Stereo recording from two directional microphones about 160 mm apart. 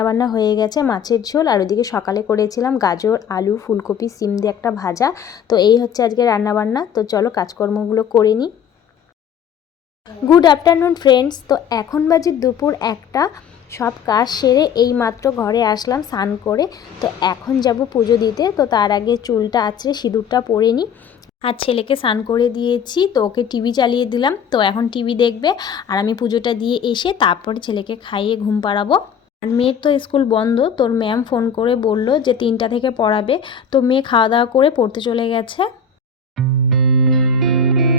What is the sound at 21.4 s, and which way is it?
A woman's voice, 35° left (ahead or behind).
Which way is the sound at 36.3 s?
Centre (ahead or behind).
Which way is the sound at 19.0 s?
25° left (ahead or behind).